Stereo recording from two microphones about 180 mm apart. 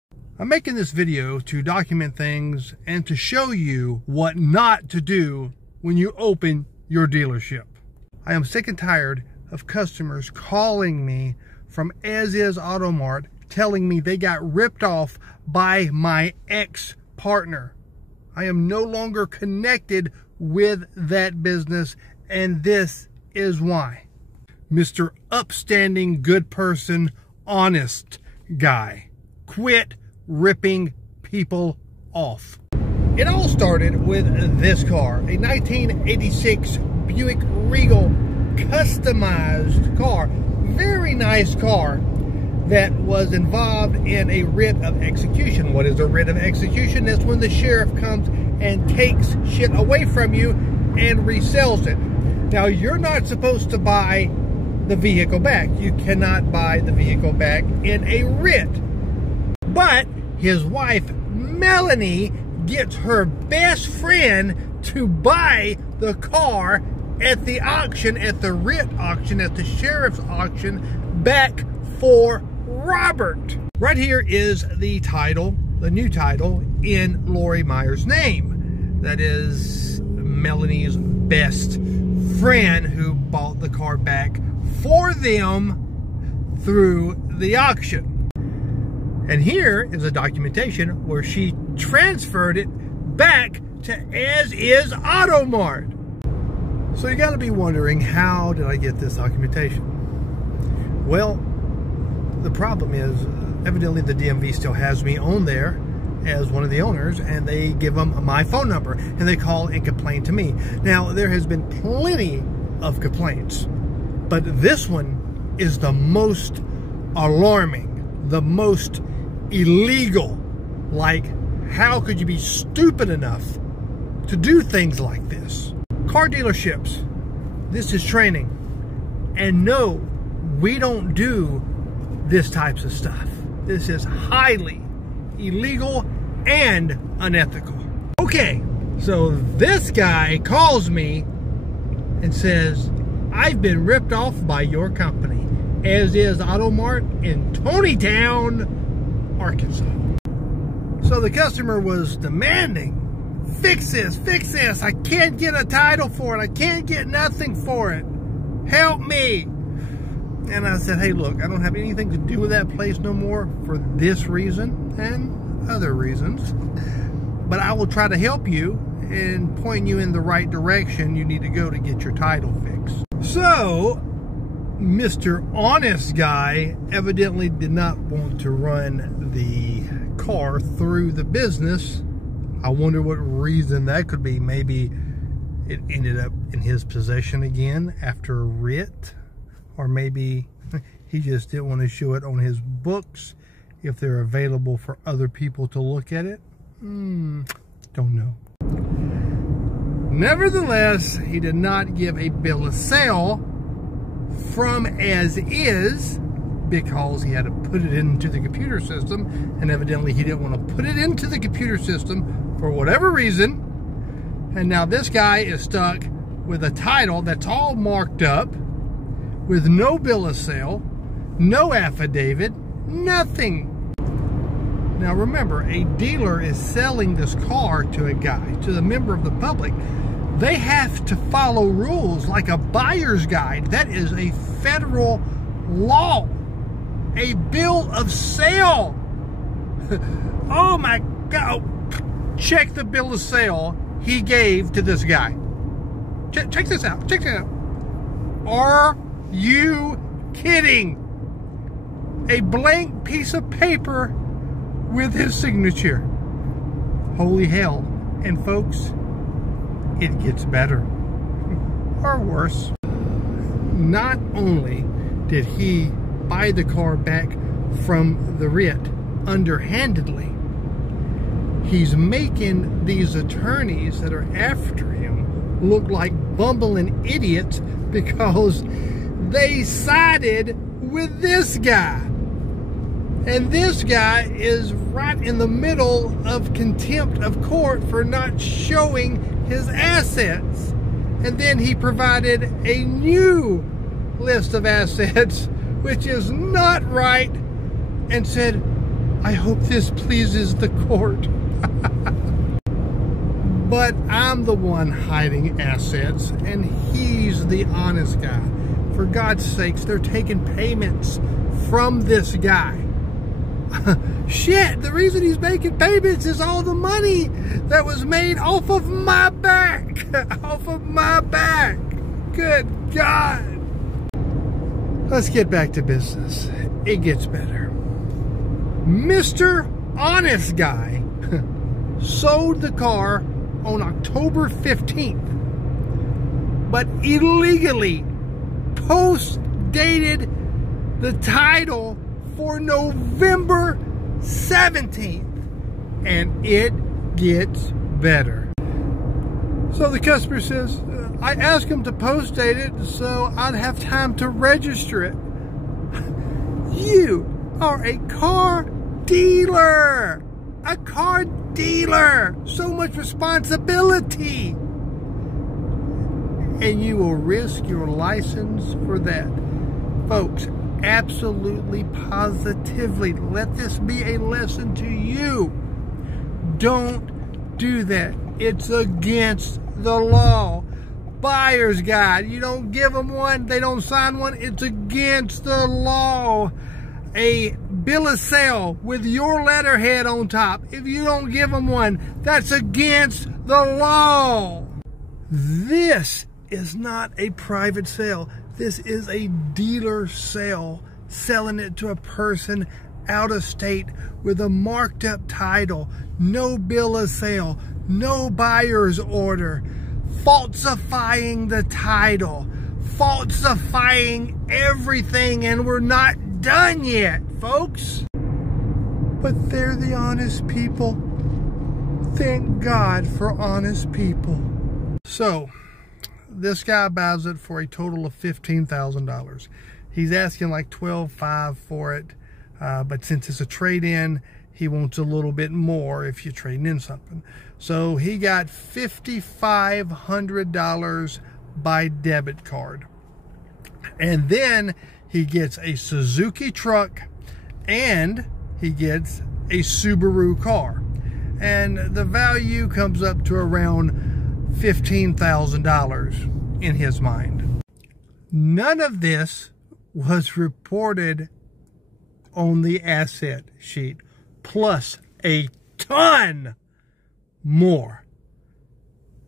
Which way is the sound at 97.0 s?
10° right (ahead or behind).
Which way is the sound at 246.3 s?
10° right (ahead or behind).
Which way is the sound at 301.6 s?
5° right (ahead or behind).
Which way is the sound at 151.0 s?
10° right (ahead or behind).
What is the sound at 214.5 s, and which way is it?
Speech, 10° right (ahead or behind).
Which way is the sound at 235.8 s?
10° right (ahead or behind).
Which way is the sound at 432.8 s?
10° right (ahead or behind).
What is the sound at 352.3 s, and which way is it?
Speech, 10° right (ahead or behind).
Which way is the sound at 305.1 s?
5° right (ahead or behind).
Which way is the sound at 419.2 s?
15° right (ahead or behind).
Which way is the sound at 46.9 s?
10° right (ahead or behind).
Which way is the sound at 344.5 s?
15° right (ahead or behind).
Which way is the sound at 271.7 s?
10° right (ahead or behind).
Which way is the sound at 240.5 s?
10° right (ahead or behind).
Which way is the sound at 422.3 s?
15° right (ahead or behind).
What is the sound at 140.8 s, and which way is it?
Speech, 5° right (ahead or behind).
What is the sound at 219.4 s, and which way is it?
Speech, 10° right (ahead or behind).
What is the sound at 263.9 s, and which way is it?
Speech, 10° right (ahead or behind).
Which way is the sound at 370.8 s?
10° right (ahead or behind).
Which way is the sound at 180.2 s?
15° right (ahead or behind).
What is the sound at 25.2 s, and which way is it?
Speech, 10° right (ahead or behind).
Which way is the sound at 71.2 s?
10° right (ahead or behind).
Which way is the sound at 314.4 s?
10° right (ahead or behind).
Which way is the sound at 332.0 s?
10° right (ahead or behind).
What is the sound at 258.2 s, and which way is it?
Speech, 10° right (ahead or behind).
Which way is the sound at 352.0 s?
10° left (ahead or behind).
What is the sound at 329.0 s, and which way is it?
Speech, 10° right (ahead or behind).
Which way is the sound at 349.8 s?
10° right (ahead or behind).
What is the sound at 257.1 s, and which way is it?
Speech, 10° right (ahead or behind).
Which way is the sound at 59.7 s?
10° right (ahead or behind).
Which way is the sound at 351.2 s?
10° right (ahead or behind).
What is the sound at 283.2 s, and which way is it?
Speech, 5° right (ahead or behind).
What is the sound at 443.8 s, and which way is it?
A man's voice, 10° right (ahead or behind).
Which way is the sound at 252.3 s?
10° right (ahead or behind).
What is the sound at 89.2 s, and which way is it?
Speech, 10° right (ahead or behind).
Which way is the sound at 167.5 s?
10° right (ahead or behind).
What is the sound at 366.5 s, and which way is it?
Speech, 10° right (ahead or behind).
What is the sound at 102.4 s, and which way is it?
Speech, 15° right (ahead or behind).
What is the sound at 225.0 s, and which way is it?
Speech, 10° right (ahead or behind).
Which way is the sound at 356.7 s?
10° right (ahead or behind).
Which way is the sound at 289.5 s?
Centre (ahead or behind).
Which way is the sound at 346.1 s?
10° right (ahead or behind).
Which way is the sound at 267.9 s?
10° right (ahead or behind).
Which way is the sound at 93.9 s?
5° right (ahead or behind).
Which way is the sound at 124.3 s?
10° right (ahead or behind).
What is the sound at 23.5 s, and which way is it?
Speech, 10° right (ahead or behind).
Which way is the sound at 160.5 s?
10° right (ahead or behind).